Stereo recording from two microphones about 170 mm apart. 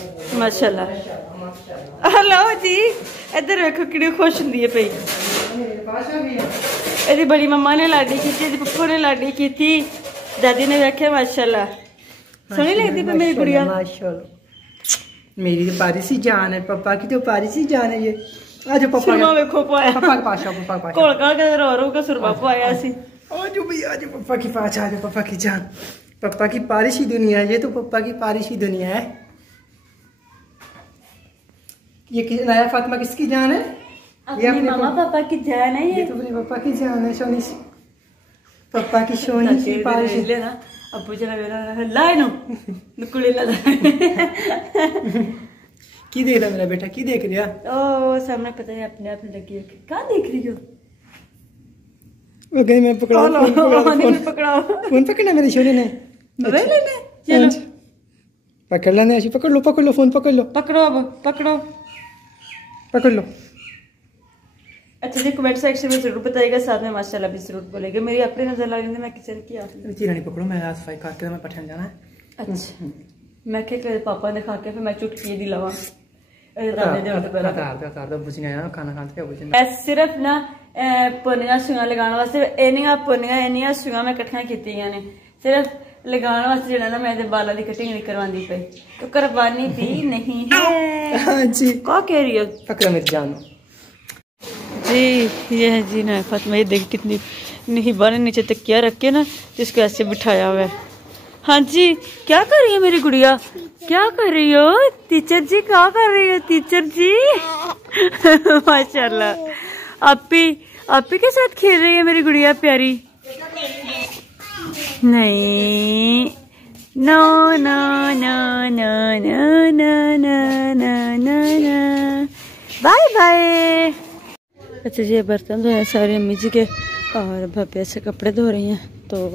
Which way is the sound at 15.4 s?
15° left (ahead or behind).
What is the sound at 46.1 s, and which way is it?
A woman's voice, 30° left (ahead or behind).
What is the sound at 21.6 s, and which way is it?
Speech, 10° right (ahead or behind).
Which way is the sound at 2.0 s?
10° right (ahead or behind).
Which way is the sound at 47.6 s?
15° right (ahead or behind).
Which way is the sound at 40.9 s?
10° right (ahead or behind).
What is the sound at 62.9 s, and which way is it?
A woman's voice, 30° left (ahead or behind).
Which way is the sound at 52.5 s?
50° left (ahead or behind).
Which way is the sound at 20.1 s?
20° left (ahead or behind).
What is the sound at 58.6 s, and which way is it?
Speech, 50° left (ahead or behind).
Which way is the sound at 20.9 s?
10° right (ahead or behind).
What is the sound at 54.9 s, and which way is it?
A woman's voice, 40° left (ahead or behind).